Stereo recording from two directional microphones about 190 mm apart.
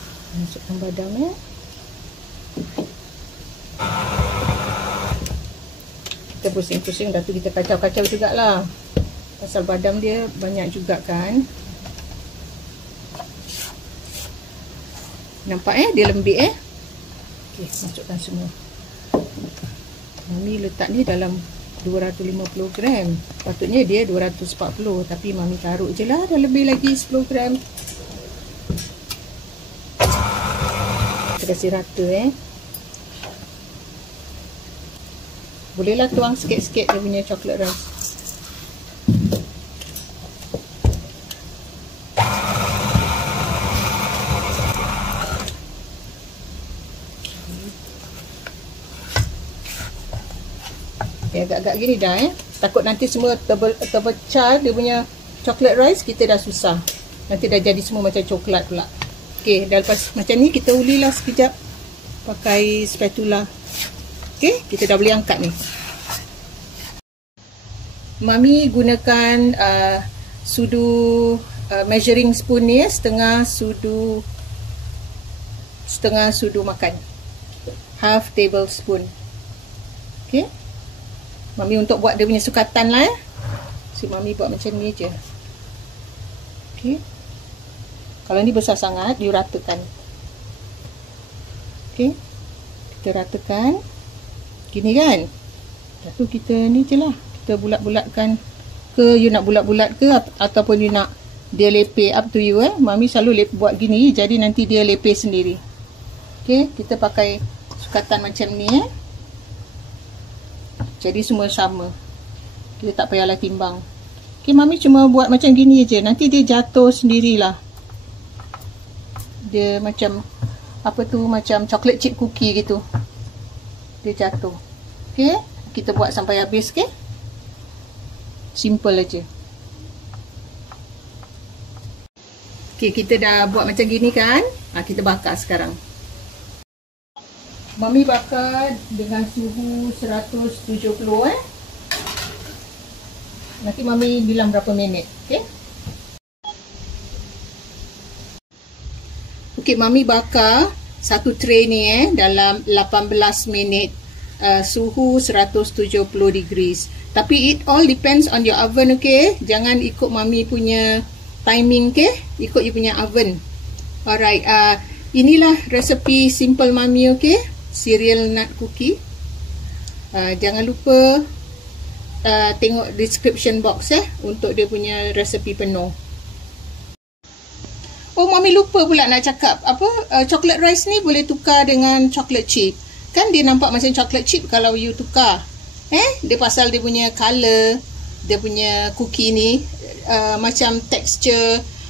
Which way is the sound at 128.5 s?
20° right (ahead or behind).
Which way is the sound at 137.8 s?
55° left (ahead or behind).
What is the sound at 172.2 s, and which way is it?
Speech, 45° left (ahead or behind).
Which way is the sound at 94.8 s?
30° right (ahead or behind).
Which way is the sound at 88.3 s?
25° right (ahead or behind).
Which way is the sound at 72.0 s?
45° right (ahead or behind).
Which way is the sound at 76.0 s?
45° right (ahead or behind).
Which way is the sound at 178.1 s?
45° left (ahead or behind).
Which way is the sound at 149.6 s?
50° left (ahead or behind).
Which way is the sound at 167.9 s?
45° left (ahead or behind).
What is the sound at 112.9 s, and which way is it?
Speech, 25° right (ahead or behind).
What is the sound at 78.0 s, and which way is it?
Speech, 35° right (ahead or behind).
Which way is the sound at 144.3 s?
60° left (ahead or behind).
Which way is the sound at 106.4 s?
25° right (ahead or behind).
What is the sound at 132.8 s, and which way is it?
Speech, 45° right (ahead or behind).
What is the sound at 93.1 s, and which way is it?
Speech, 30° right (ahead or behind).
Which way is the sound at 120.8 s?
20° right (ahead or behind).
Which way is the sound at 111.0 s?
25° right (ahead or behind).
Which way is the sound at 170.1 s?
45° left (ahead or behind).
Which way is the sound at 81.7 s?
35° right (ahead or behind).